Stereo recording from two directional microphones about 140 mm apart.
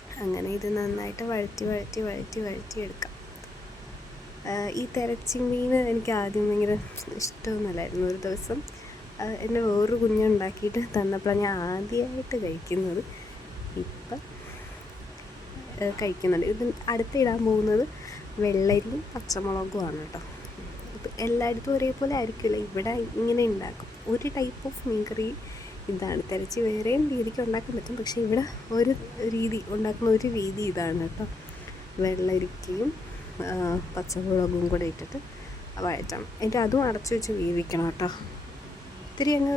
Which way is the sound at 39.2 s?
25° left (ahead or behind).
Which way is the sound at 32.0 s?
25° left (ahead or behind).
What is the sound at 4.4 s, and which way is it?
Speech, 25° left (ahead or behind).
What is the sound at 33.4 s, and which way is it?
Speech, 20° left (ahead or behind).